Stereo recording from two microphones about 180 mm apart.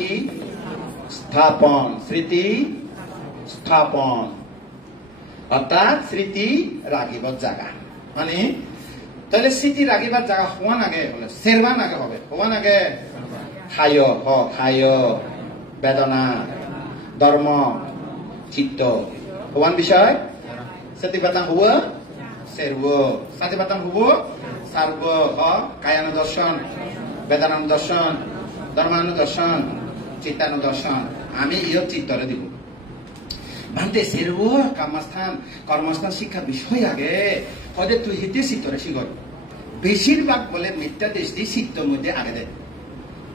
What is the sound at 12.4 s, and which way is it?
A man's voice, 55° left (ahead or behind).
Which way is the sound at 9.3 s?
55° left (ahead or behind).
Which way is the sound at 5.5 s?
55° left (ahead or behind).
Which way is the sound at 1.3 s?
55° left (ahead or behind).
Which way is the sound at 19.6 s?
55° left (ahead or behind).